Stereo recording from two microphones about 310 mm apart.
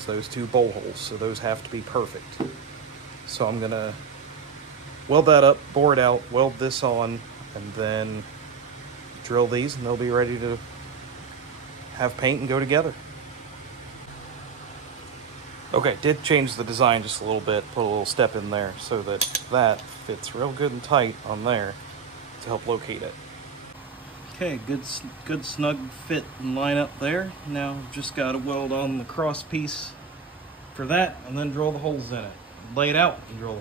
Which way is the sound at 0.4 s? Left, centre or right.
Centre.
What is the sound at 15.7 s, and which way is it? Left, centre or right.
Speech, centre.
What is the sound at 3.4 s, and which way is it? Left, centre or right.
Speech, centre.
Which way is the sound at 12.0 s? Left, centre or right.
Centre.